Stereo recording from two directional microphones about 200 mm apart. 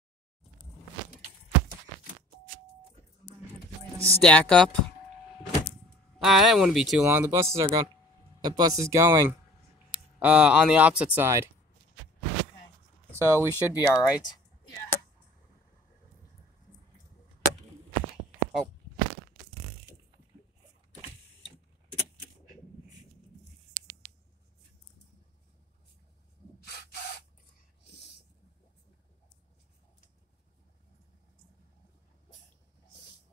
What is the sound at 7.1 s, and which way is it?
Speech, 15° right (ahead or behind).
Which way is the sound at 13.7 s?
20° left (ahead or behind).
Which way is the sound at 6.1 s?
Centre (ahead or behind).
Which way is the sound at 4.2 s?
5° left (ahead or behind).